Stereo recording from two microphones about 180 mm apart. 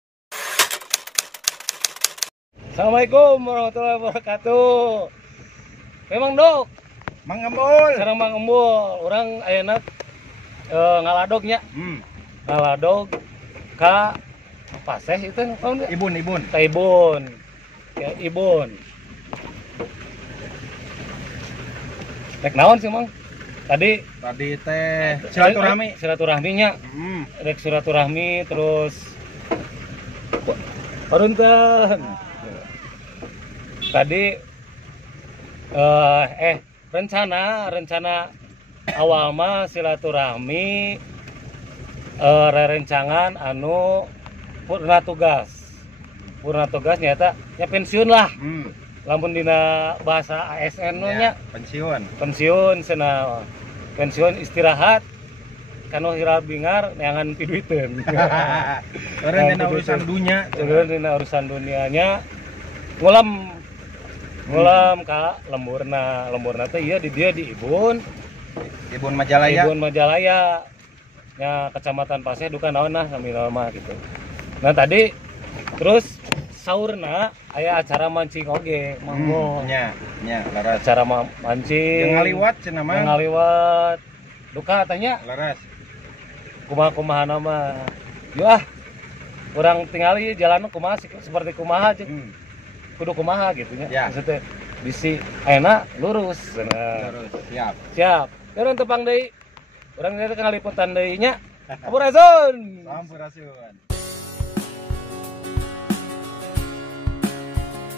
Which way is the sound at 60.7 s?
10° right (ahead or behind).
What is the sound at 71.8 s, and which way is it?
A man's voice, 45° right (ahead or behind).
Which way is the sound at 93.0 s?
15° right (ahead or behind).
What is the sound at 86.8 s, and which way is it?
Speech, 15° right (ahead or behind).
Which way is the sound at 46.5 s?
10° right (ahead or behind).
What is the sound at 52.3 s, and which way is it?
A man's voice, 10° right (ahead or behind).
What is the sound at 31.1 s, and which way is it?
Speech, 90° right.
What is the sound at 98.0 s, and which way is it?
Speech, 10° right (ahead or behind).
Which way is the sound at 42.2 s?
10° right (ahead or behind).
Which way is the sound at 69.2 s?
Centre (ahead or behind).